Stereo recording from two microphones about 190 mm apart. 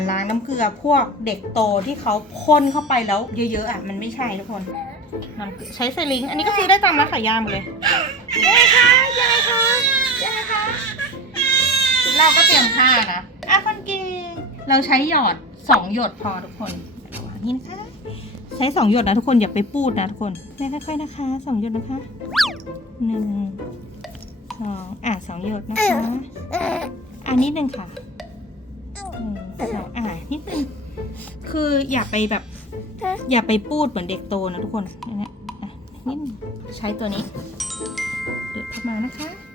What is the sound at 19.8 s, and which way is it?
Speech, 35° left (ahead or behind).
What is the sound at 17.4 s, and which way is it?
Speech, 30° left (ahead or behind).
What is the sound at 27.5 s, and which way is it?
Speech, 35° left (ahead or behind).